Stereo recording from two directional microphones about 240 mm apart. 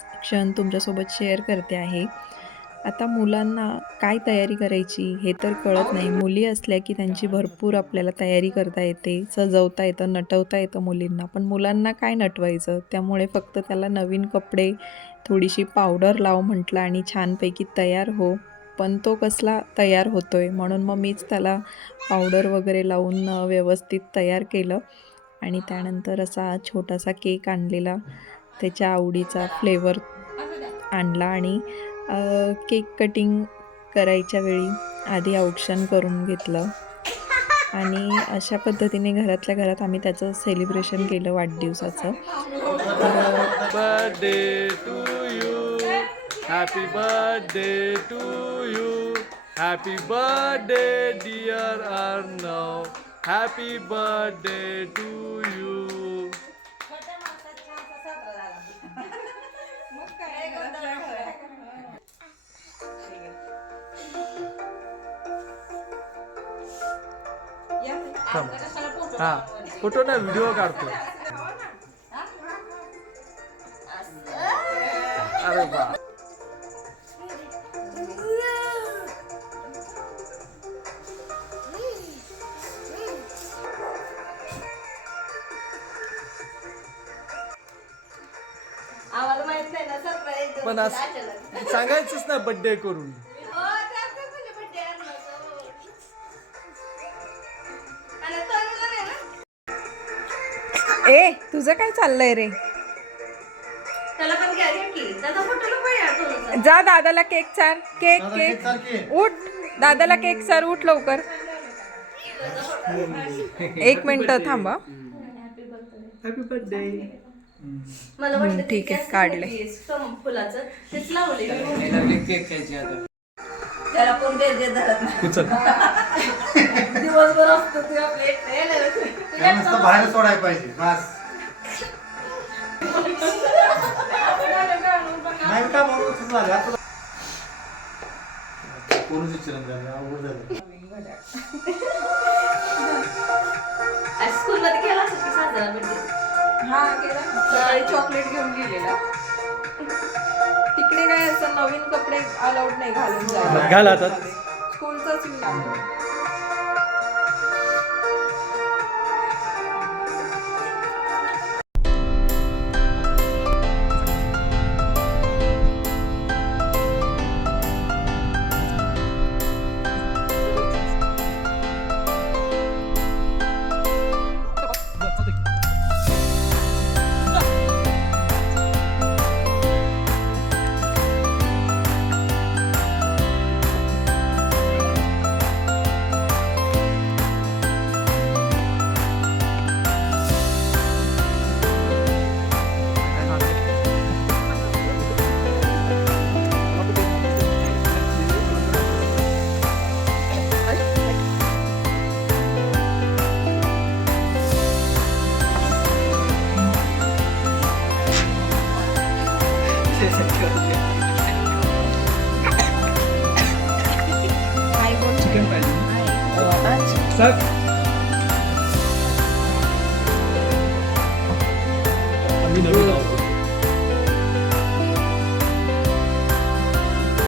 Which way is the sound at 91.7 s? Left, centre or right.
Centre.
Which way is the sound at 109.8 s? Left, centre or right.
Centre.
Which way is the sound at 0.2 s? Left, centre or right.
Left.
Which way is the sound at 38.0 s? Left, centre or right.
Left.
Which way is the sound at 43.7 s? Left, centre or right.
Centre.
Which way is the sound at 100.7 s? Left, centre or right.
Centre.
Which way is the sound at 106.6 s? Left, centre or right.
Centre.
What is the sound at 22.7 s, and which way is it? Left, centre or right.
Speech, left.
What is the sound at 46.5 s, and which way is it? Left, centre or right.
Music, centre.